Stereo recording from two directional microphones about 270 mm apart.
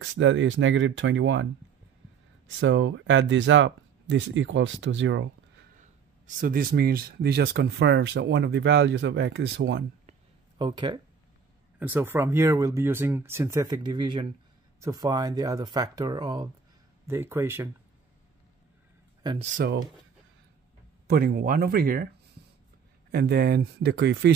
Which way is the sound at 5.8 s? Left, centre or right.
Right.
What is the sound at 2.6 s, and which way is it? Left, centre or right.
Speech, right.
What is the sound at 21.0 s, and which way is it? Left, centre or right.
Speech, right.